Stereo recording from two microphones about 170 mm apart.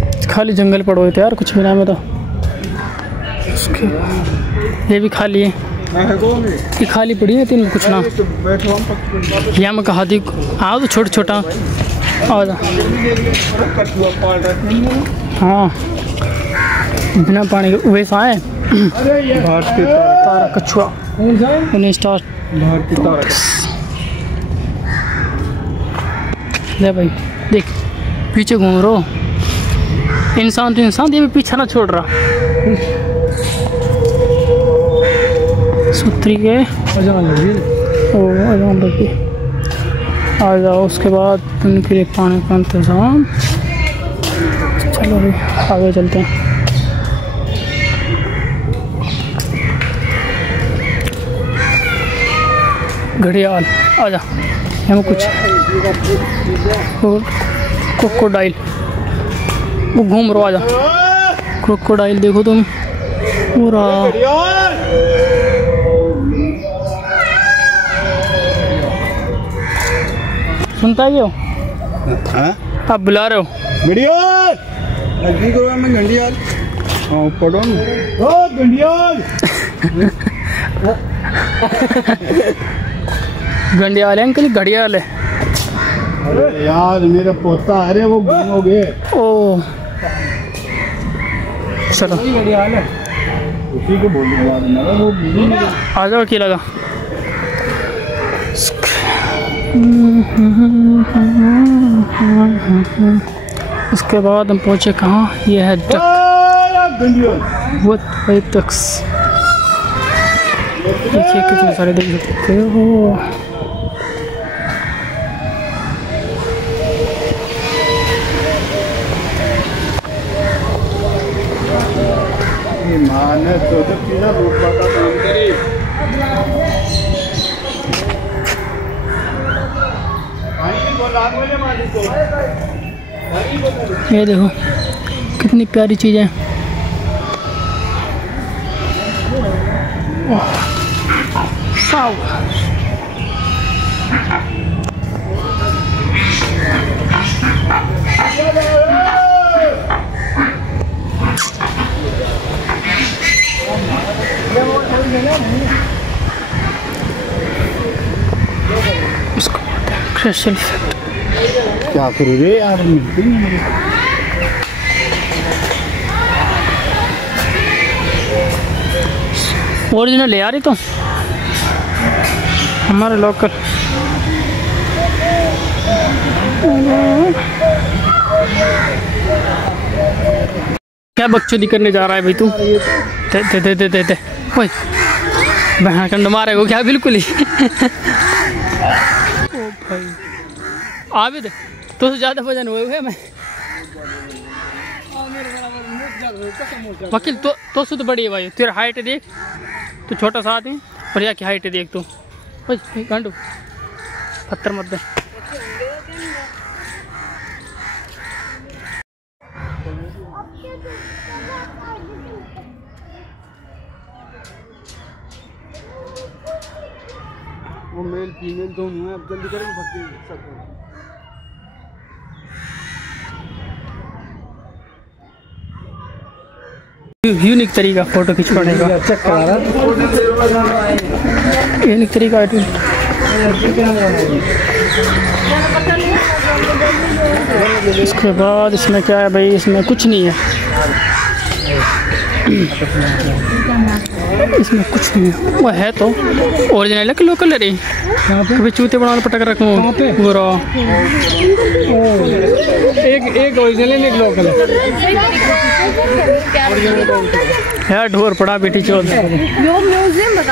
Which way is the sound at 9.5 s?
Centre (ahead or behind).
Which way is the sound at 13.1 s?
70° right (ahead or behind).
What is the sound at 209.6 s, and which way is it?
Sigh, centre (ahead or behind).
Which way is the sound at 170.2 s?
10° right (ahead or behind).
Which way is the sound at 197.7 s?
30° left (ahead or behind).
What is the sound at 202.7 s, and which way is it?
Speech, 20° left (ahead or behind).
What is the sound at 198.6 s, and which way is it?
Speech, 10° left (ahead or behind).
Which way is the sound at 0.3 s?
20° right (ahead or behind).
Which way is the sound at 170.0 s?
30° right (ahead or behind).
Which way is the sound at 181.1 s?
Centre (ahead or behind).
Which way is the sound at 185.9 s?
10° left (ahead or behind).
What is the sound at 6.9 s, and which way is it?
Speech, 30° left (ahead or behind).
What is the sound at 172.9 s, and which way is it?
Speech, 5° left (ahead or behind).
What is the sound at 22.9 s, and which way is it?
Speech, 20° right (ahead or behind).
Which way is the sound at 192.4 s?
20° right (ahead or behind).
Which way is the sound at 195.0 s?
90° left.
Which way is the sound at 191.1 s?
Centre (ahead or behind).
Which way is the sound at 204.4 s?
5° left (ahead or behind).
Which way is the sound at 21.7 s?
50° right (ahead or behind).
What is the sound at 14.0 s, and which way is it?
Speech, 85° right.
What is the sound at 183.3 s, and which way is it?
Speech, 10° left (ahead or behind).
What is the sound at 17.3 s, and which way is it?
Speech, 15° right (ahead or behind).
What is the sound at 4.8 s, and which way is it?
Speech, centre (ahead or behind).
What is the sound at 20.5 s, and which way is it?
Speech, 20° right (ahead or behind).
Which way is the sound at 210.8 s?
55° left (ahead or behind).